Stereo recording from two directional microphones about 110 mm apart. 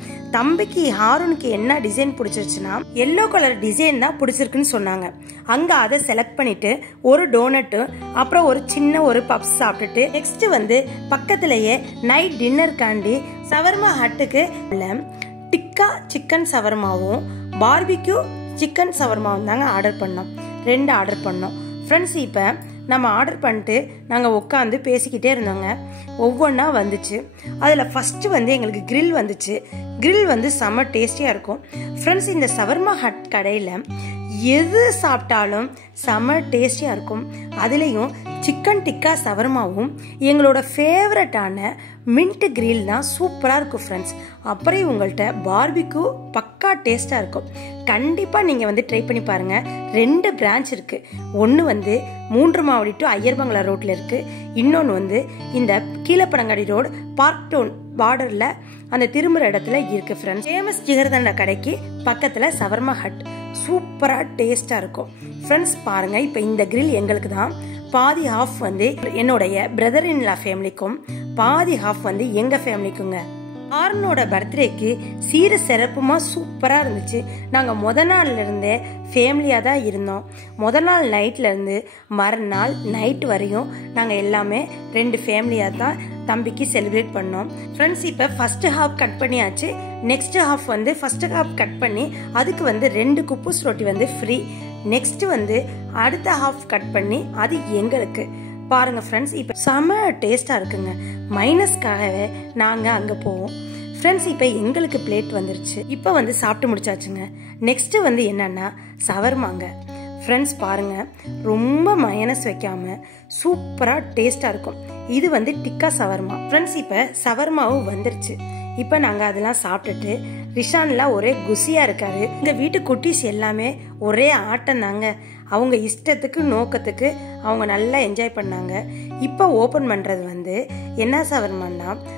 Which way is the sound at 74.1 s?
60° left (ahead or behind).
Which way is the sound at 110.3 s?
40° left (ahead or behind).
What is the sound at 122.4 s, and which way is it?
A woman's voice, 50° left (ahead or behind).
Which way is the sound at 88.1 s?
45° left (ahead or behind).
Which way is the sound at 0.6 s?
35° left (ahead or behind).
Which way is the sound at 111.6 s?
25° left (ahead or behind).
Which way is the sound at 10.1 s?
60° left (ahead or behind).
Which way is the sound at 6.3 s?
30° left (ahead or behind).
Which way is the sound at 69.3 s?
55° left (ahead or behind).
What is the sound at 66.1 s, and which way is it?
A woman's voice, 40° left (ahead or behind).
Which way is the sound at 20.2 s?
50° left (ahead or behind).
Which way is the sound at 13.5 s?
75° left (ahead or behind).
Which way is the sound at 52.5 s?
35° left (ahead or behind).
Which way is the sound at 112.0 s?
45° left (ahead or behind).